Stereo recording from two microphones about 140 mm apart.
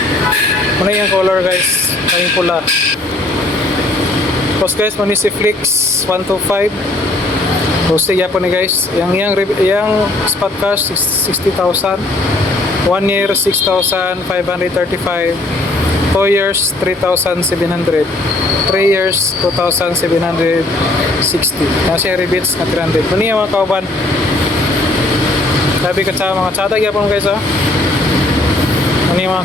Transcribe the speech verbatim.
Muna yung color guys, kaming pula. Tapos guys, muna si Flix one two five. Roasted ya po ni guys. Yang yang yang spot cash sixty thousand. one year six thousand five hundred thirty-five. two years three thousand seven hundred. three years two thousand seven hundred sixty. Kasi rebates na three hundred. Muna yung mga kauban. Sabi ka sa mga tsada ya po guys ha. Muna yung mga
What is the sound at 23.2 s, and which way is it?
Speech, 15° right (ahead or behind).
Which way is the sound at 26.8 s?
10° right (ahead or behind).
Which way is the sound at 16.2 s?
15° right (ahead or behind).